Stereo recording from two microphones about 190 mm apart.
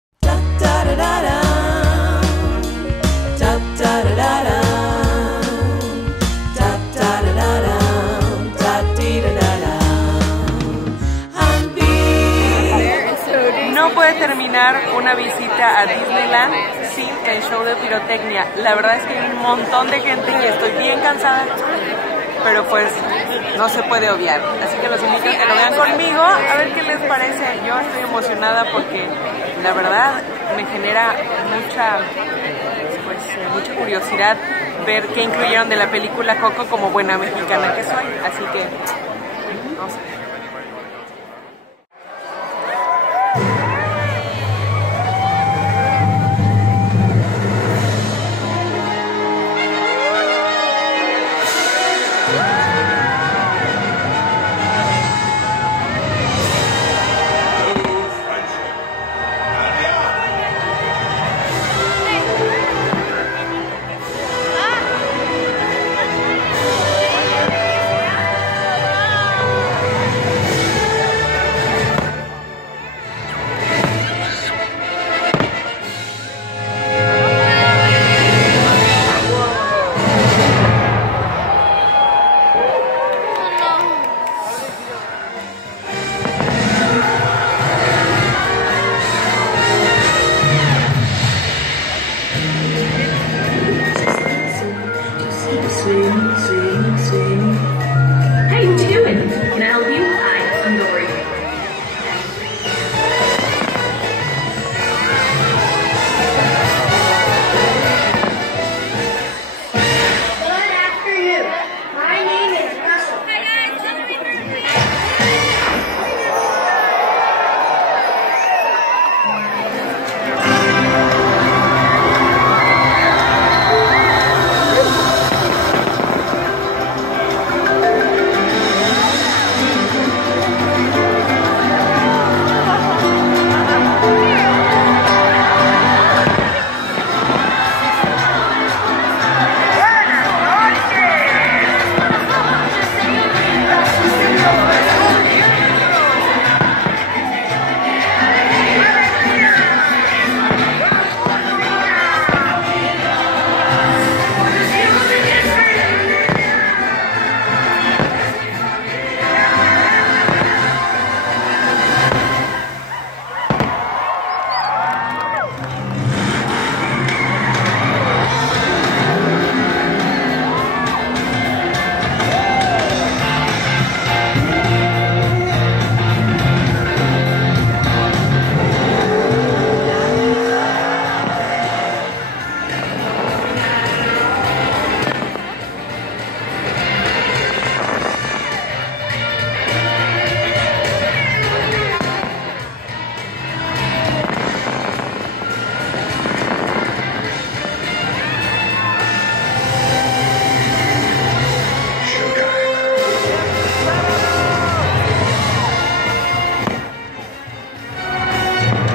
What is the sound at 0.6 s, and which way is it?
Music, centre (ahead or behind).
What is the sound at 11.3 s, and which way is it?
Music, centre (ahead or behind).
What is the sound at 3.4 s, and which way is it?
Music, centre (ahead or behind).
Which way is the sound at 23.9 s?
15° left (ahead or behind).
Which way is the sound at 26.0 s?
10° left (ahead or behind).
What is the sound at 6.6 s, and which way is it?
Music, centre (ahead or behind).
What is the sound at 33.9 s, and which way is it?
Speech, 10° left (ahead or behind).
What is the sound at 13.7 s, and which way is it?
Chatter, 10° left (ahead or behind).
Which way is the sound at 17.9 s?
10° left (ahead or behind).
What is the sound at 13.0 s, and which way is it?
Music, 50° left (ahead or behind).